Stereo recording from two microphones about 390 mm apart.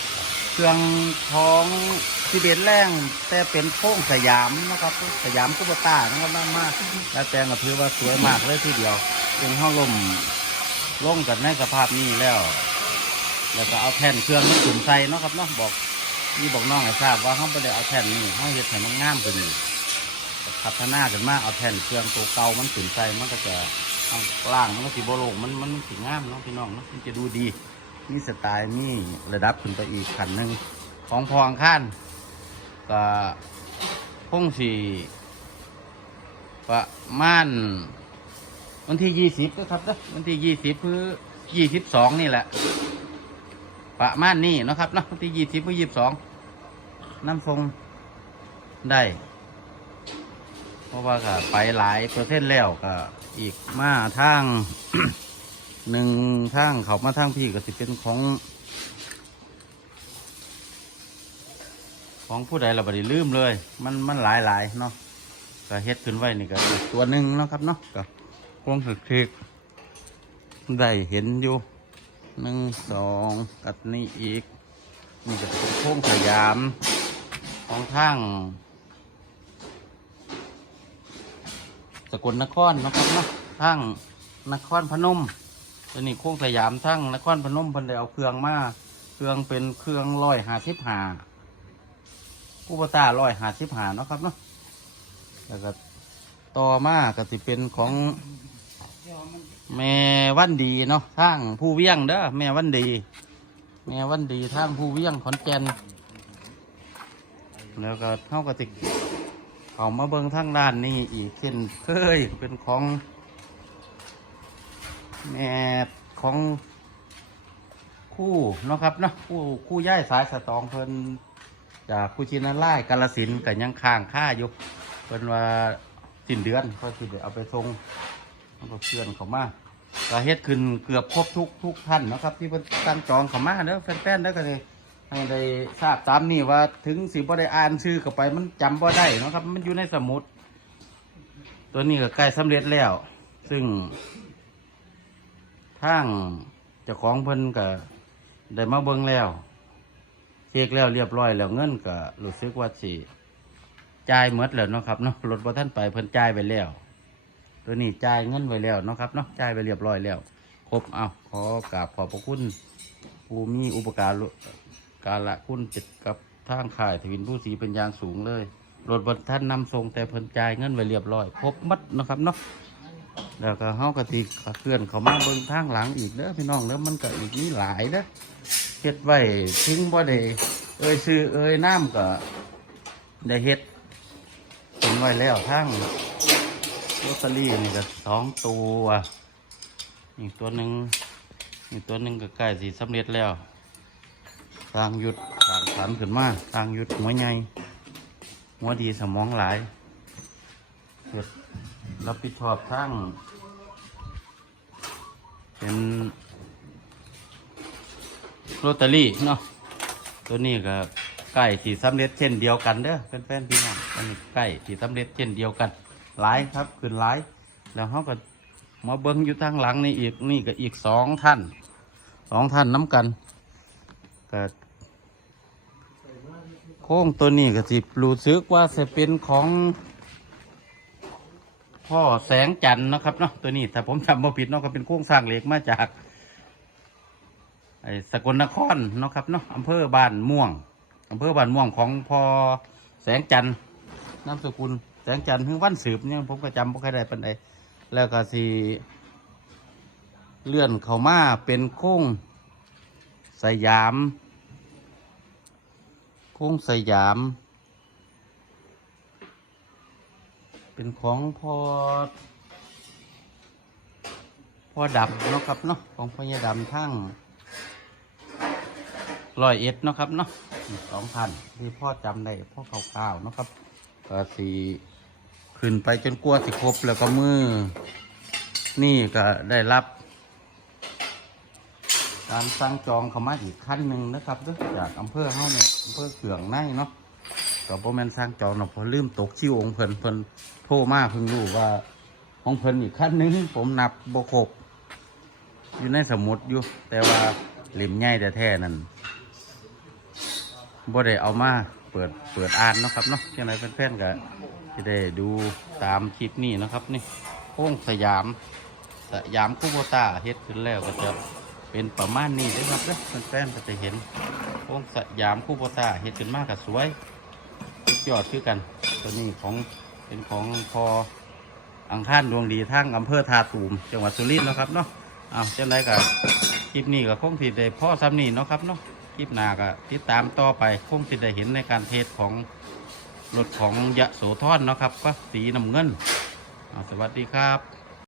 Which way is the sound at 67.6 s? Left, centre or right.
Centre.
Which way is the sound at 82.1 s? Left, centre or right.
Centre.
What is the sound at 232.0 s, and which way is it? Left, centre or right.
A man's voice, centre.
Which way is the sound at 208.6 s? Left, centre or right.
Centre.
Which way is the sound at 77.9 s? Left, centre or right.
Centre.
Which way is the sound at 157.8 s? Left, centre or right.
Centre.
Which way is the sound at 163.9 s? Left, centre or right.
Centre.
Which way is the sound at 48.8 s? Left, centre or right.
Centre.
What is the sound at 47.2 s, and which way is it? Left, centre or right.
Speech, centre.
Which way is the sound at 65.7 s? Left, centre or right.
Centre.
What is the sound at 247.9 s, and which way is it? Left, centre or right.
Speech, centre.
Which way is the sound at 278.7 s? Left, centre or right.
Centre.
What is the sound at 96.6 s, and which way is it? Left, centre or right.
Speech, centre.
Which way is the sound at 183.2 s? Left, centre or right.
Centre.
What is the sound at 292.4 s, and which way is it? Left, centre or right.
Speech, centre.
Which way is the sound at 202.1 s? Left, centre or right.
Centre.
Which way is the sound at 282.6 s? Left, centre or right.
Centre.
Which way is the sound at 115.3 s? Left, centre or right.
Centre.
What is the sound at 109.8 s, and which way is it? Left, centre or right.
Speech, centre.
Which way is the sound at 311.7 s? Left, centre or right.
Centre.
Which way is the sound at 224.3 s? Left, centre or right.
Centre.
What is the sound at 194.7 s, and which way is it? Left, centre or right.
Speech, centre.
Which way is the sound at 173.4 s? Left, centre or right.
Centre.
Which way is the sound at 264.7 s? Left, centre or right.
Centre.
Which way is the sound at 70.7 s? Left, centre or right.
Centre.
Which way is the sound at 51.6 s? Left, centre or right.
Centre.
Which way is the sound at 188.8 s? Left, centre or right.
Centre.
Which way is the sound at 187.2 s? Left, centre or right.
Centre.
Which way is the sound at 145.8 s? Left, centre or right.
Centre.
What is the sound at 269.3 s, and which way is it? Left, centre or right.
A man's voice, centre.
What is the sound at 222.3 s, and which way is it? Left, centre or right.
Speech, centre.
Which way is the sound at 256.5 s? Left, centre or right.
Centre.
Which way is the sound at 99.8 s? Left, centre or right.
Centre.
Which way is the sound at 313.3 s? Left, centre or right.
Centre.